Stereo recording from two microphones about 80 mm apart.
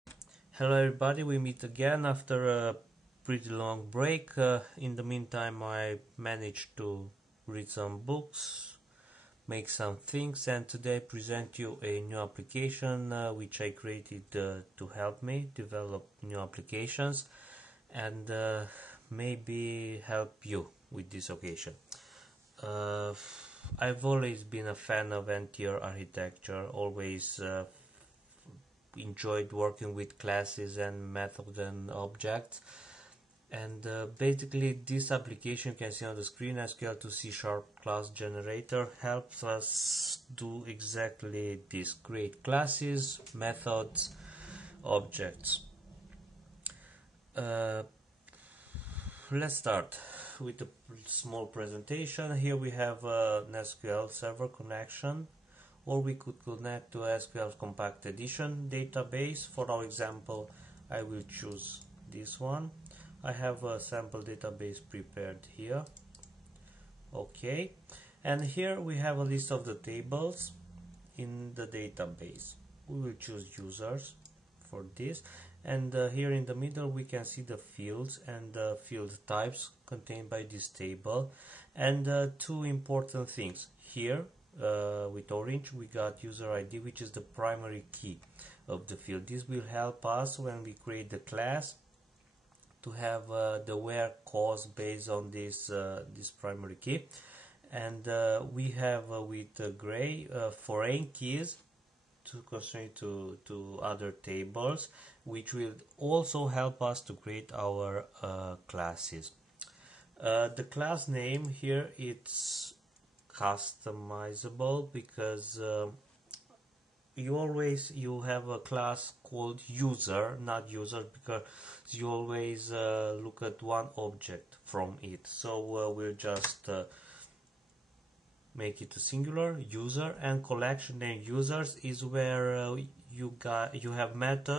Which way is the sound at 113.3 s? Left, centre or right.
Centre.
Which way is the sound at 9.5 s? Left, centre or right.
Right.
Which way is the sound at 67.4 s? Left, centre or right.
Right.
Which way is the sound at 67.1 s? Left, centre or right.
Right.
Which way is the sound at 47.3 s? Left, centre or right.
Right.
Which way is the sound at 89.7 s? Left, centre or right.
Right.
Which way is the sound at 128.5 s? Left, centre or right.
Centre.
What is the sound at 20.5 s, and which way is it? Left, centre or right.
Speech, centre.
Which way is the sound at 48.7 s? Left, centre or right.
Centre.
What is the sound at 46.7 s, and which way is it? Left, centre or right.
Clicking, right.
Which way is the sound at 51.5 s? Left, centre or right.
Centre.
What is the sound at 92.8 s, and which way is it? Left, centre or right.
Speech, right.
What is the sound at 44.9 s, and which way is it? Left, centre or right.
Speech, centre.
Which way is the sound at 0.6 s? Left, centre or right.
Centre.